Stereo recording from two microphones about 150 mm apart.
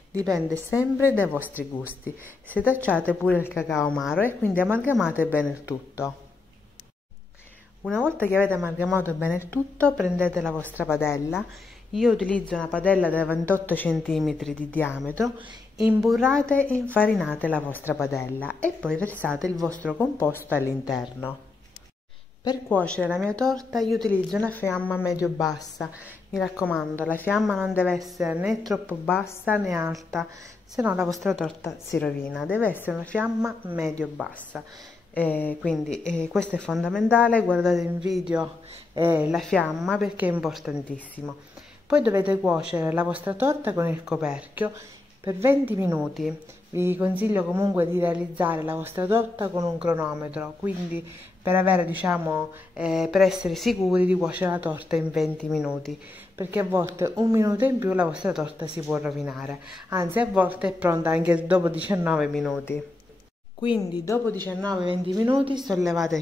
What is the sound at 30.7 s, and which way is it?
Speech, 10° right (ahead or behind).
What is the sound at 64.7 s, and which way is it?
Speech, 30° right (ahead or behind).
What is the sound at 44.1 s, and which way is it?
Speech, 5° right (ahead or behind).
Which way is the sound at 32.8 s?
10° right (ahead or behind).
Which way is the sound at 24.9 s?
15° left (ahead or behind).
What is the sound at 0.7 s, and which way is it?
Speech, 15° right (ahead or behind).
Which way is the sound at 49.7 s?
5° right (ahead or behind).